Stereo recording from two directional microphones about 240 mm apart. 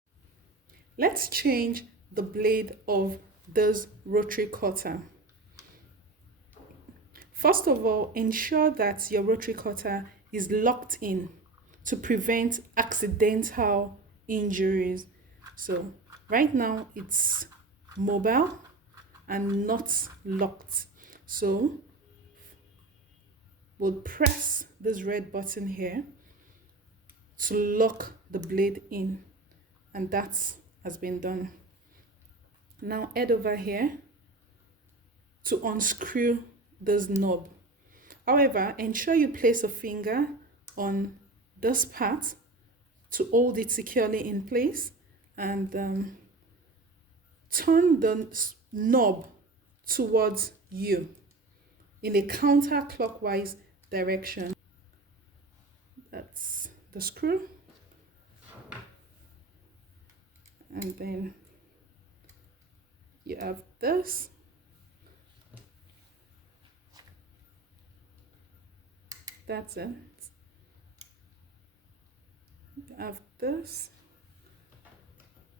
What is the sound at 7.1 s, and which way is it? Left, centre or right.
Speech, right.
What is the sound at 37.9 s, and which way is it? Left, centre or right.
Speech, right.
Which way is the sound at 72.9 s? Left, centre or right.
Right.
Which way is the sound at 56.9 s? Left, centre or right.
Right.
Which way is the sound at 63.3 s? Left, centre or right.
Right.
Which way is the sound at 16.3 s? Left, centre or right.
Right.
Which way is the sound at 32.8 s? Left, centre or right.
Right.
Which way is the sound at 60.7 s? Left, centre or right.
Right.